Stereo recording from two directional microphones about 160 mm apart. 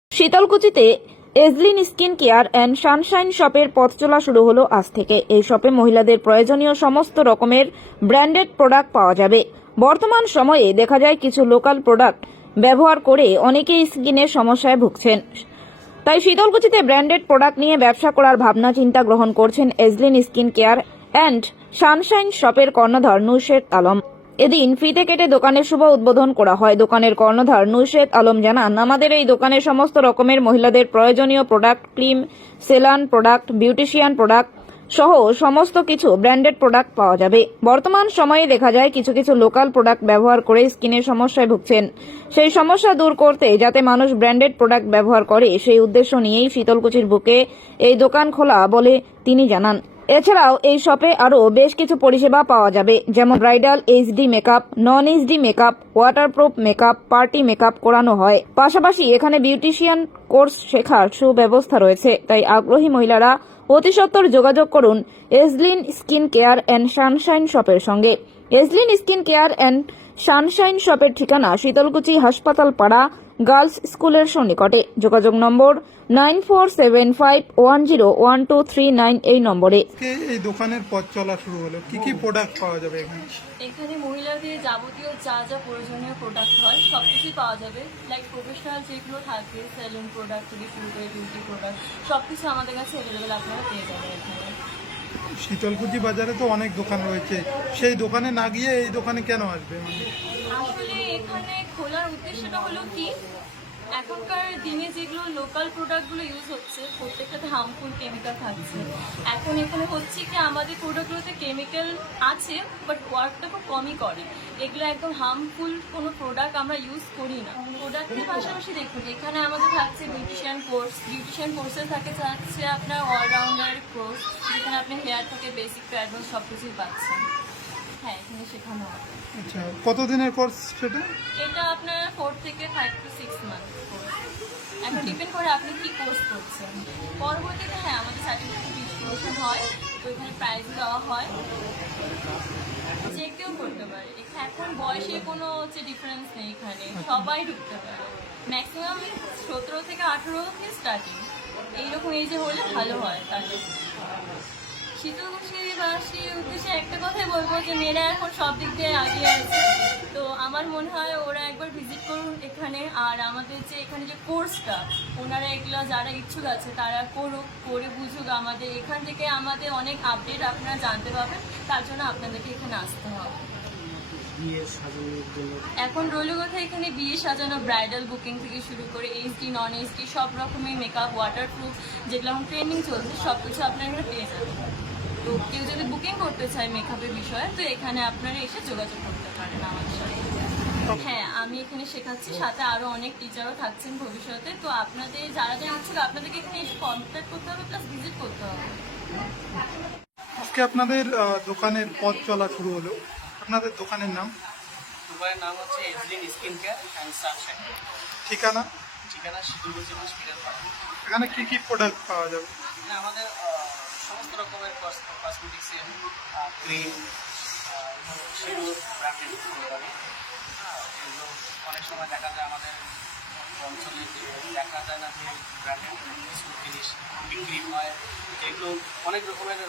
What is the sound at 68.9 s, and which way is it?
A woman's voice, 15° left (ahead or behind).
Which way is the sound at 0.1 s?
10° left (ahead or behind).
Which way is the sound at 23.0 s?
10° left (ahead or behind).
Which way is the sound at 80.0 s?
Centre (ahead or behind).